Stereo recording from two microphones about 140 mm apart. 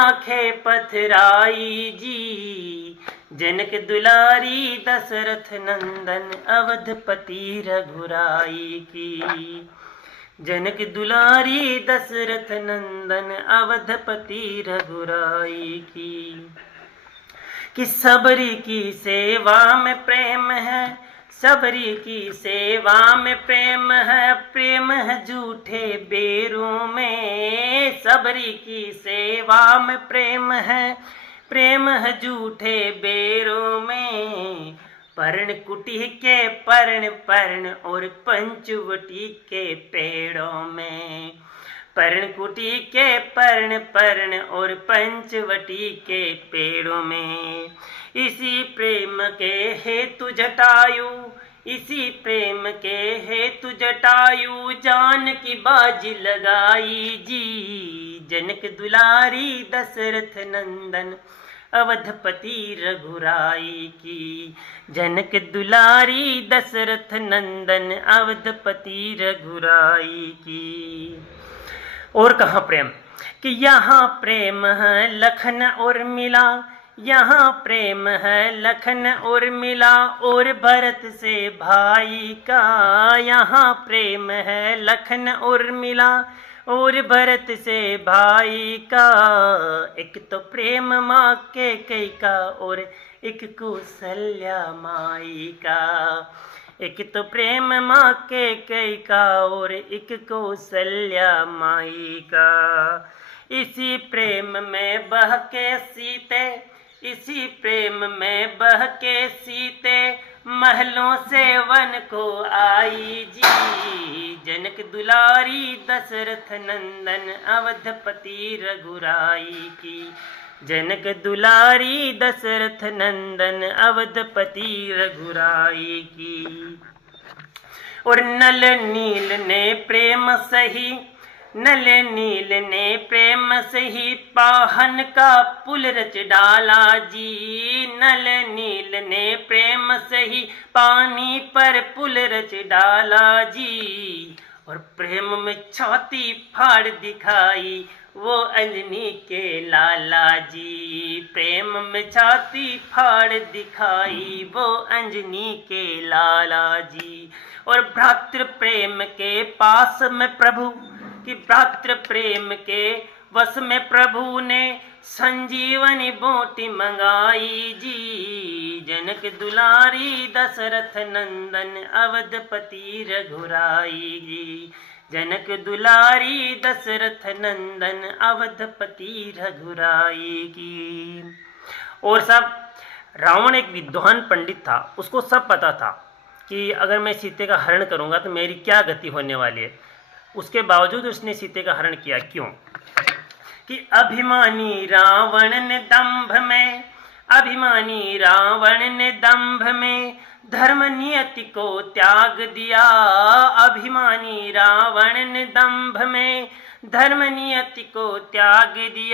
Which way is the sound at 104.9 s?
40° right (ahead or behind).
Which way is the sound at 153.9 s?
45° right (ahead or behind).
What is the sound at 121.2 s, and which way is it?
Mantra, 45° right (ahead or behind).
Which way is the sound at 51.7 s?
40° right (ahead or behind).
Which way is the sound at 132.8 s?
45° right (ahead or behind).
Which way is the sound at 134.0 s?
40° right (ahead or behind).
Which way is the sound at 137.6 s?
45° right (ahead or behind).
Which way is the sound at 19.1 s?
40° right (ahead or behind).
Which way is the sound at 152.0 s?
45° right (ahead or behind).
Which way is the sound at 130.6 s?
40° right (ahead or behind).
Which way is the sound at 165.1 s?
40° right (ahead or behind).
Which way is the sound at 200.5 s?
45° right (ahead or behind).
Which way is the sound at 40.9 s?
40° right (ahead or behind).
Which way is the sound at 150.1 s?
45° right (ahead or behind).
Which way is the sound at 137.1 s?
40° right (ahead or behind).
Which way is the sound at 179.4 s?
35° right (ahead or behind).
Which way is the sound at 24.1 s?
45° right (ahead or behind).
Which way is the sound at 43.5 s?
45° right (ahead or behind).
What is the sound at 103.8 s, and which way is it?
Mantra, 45° right (ahead or behind).